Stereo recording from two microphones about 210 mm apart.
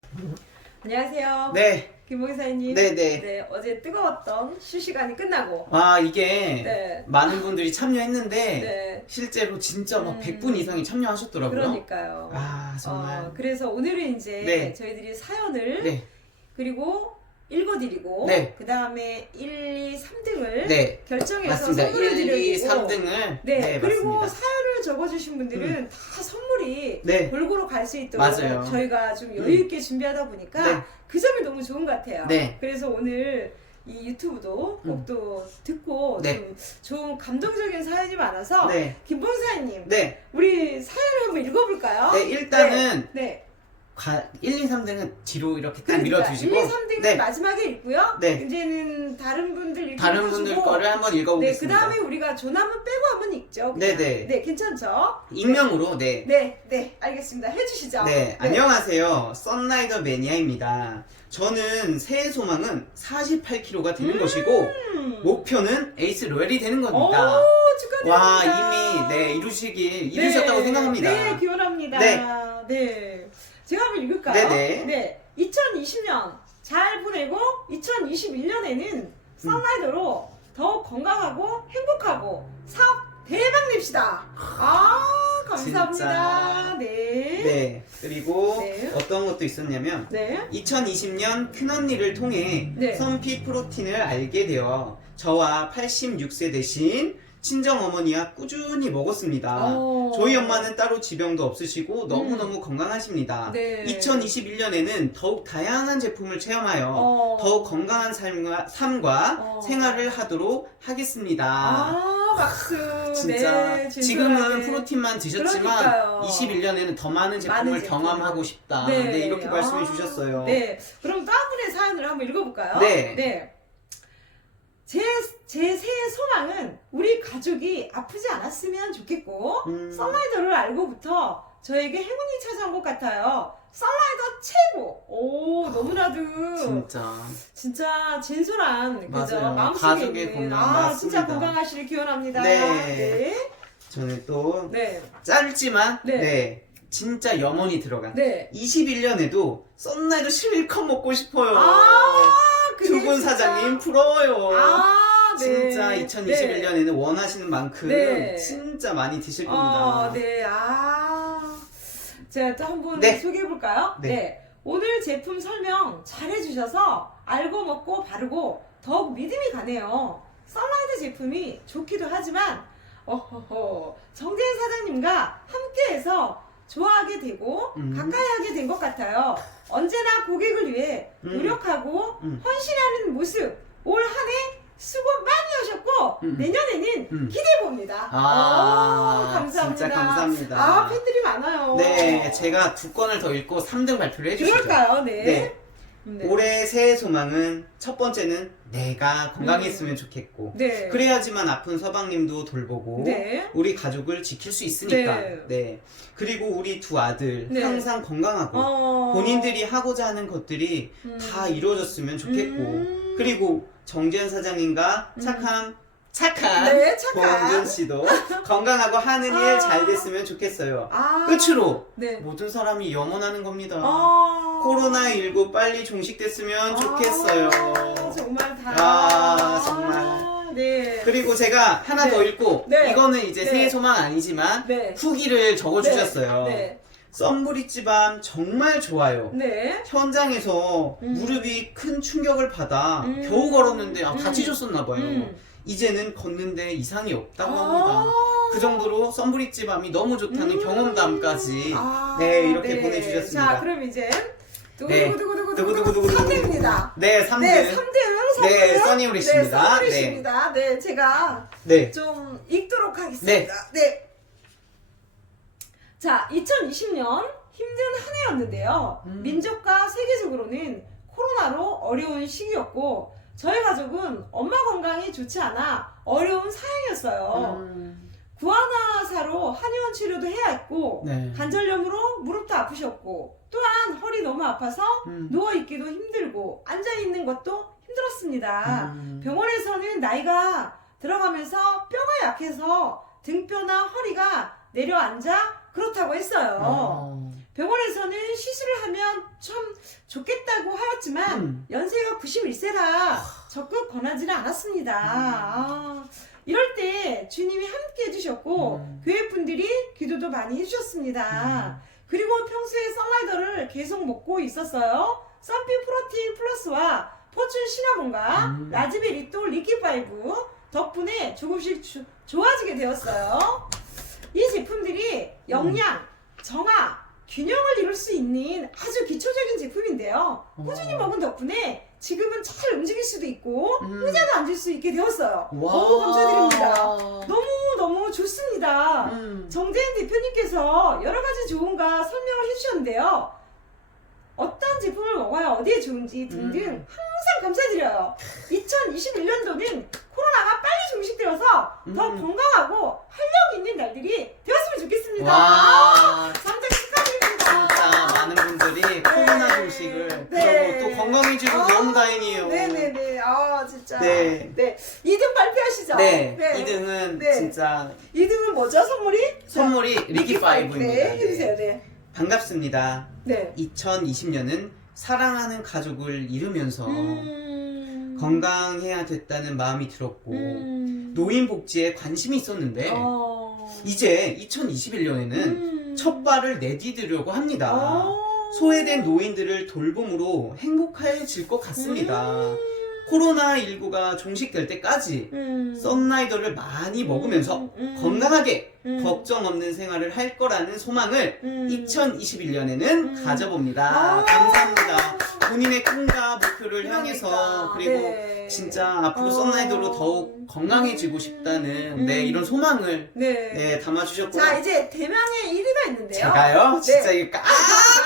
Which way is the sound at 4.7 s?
50° right (ahead or behind).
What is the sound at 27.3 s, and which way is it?
Speech, 50° right (ahead or behind).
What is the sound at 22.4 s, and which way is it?
A woman's voice, 45° left (ahead or behind).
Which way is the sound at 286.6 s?
50° right (ahead or behind).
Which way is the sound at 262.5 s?
50° right (ahead or behind).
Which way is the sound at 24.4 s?
55° right (ahead or behind).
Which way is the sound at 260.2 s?
50° right (ahead or behind).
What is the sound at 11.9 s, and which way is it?
Speech, 50° right (ahead or behind).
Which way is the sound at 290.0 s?
50° right (ahead or behind).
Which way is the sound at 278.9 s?
50° right (ahead or behind).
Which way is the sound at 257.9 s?
45° right (ahead or behind).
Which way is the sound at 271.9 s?
50° right (ahead or behind).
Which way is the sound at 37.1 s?
50° right (ahead or behind).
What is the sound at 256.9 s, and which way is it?
Speech, 60° left (ahead or behind).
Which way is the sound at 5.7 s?
60° left (ahead or behind).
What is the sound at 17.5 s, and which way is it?
Speech, 55° right (ahead or behind).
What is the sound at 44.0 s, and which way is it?
Speech, 55° left (ahead or behind).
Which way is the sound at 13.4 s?
50° right (ahead or behind).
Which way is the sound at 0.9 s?
55° right (ahead or behind).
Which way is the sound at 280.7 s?
50° right (ahead or behind).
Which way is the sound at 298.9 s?
50° right (ahead or behind).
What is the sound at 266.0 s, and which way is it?
A woman's voice, 50° right (ahead or behind).